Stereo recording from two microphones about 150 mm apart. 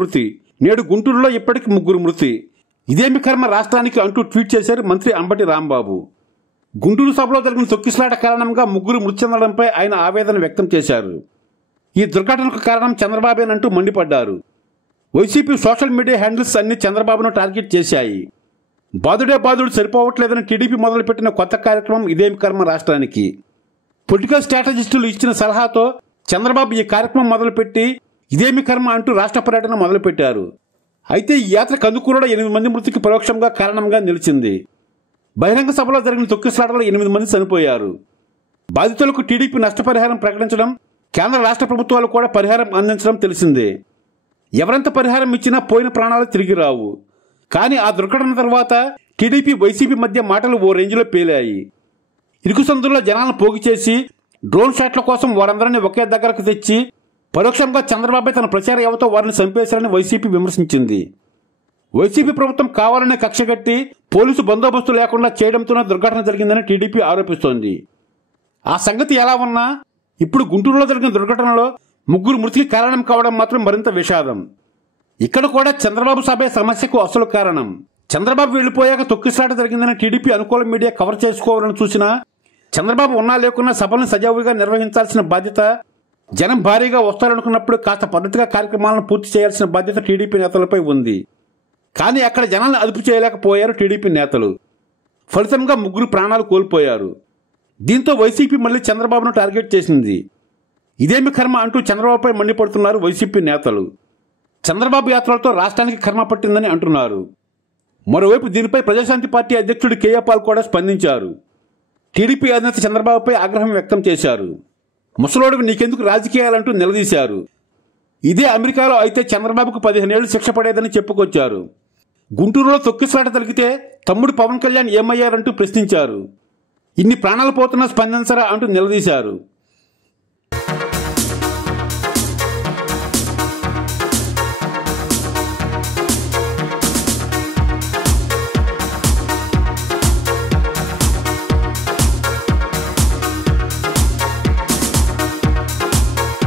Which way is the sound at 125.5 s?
40° right (ahead or behind).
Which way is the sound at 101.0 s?
40° right (ahead or behind).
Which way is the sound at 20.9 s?
40° right (ahead or behind).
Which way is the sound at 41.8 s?
45° right (ahead or behind).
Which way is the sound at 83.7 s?
40° right (ahead or behind).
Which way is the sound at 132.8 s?
Centre (ahead or behind).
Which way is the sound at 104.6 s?
40° right (ahead or behind).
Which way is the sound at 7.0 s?
40° right (ahead or behind).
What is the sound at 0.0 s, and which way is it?
A man's voice, 45° right (ahead or behind).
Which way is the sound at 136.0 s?
Centre (ahead or behind).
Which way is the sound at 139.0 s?
Centre (ahead or behind).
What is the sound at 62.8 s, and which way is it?
A man's voice, 40° right (ahead or behind).